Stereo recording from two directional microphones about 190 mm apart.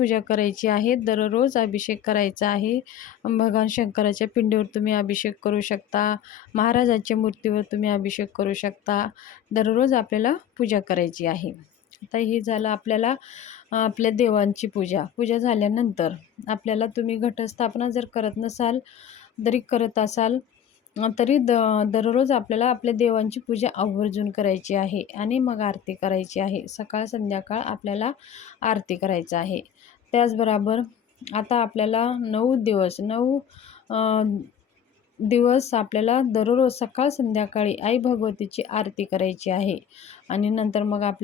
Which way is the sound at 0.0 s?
45° left (ahead or behind).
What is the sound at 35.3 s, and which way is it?
Speech, 35° left (ahead or behind).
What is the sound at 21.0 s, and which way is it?
Speech, 35° left (ahead or behind).